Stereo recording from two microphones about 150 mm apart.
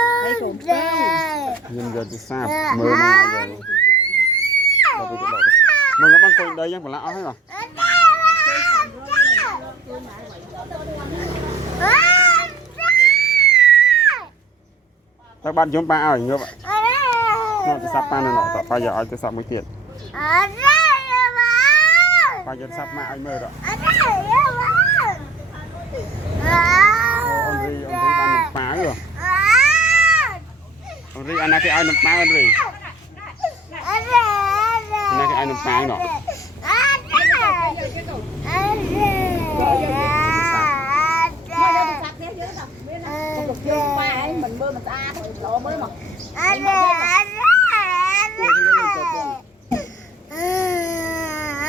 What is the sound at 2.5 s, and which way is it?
A child's voice, centre (ahead or behind).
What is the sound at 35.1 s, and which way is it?
Children playing, 20° left (ahead or behind).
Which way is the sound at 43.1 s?
15° left (ahead or behind).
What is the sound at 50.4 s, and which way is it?
Baby cry, 20° left (ahead or behind).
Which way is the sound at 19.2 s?
30° left (ahead or behind).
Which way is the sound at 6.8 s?
5° left (ahead or behind).